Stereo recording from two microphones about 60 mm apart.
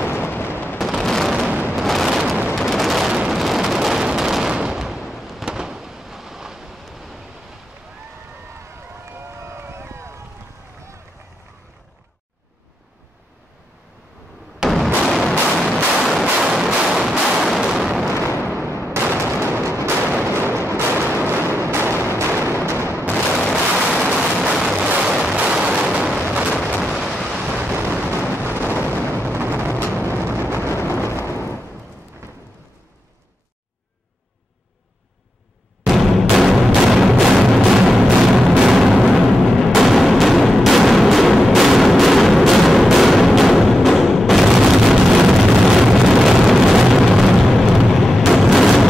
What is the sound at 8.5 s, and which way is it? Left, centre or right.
Run, right.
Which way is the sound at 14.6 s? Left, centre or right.
Centre.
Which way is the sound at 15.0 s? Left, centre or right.
Centre.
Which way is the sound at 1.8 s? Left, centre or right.
Centre.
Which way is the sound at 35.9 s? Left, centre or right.
Centre.